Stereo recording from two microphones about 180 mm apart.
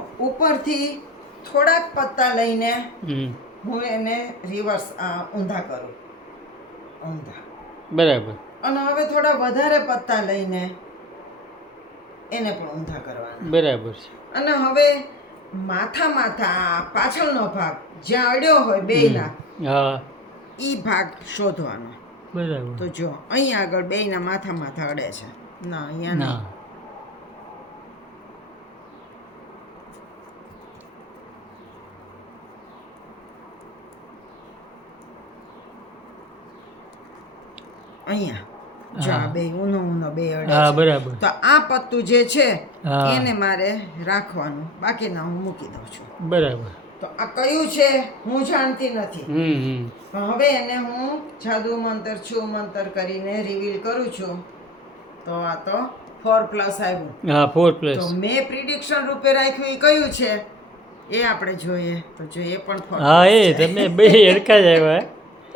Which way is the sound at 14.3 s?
65° left (ahead or behind).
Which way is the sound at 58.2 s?
80° left.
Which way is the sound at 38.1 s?
85° left.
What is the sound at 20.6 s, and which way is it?
A woman's voice, 90° left.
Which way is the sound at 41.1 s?
80° left.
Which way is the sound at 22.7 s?
90° left.